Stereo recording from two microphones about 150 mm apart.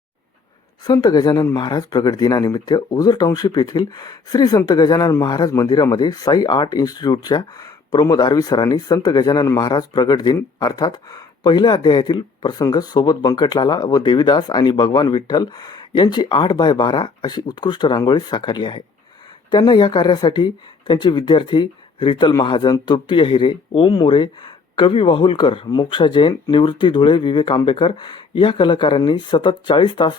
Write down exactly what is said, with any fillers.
संत गजानन महाराज प्रगट दिनानिमित्त ओझर टाउनशिप येथील श्री संत गजानन महाराज मंदिरामध्ये साई आर्ट इन्स्टिट्यूटच्या प्रमोद आरवी सरांनी संत गजानन महाराज प्रगट दिन अर्थात पहिल्या अध्यायातील प्रसंग सोबत बंकटलाला व देवीदास आणि भगवान विठ्ठल यांची आठ बाय बारा अशी उत्कृष्ट रांगोळी साकारली आहे. त्यांना या कार्यासाठी त्यांचे विद्यार्थी रितल महाजन, तृप्ती अहिरे, ओम मोरे, कवी वाहुलकर, मोक्षा जैन, निवृत्ती धुळे, विवेक आंबेकर या कलाकारांनी सतत चाळीस तास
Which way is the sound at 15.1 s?
30° left (ahead or behind).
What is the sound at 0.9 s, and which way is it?
Speech, 25° left (ahead or behind).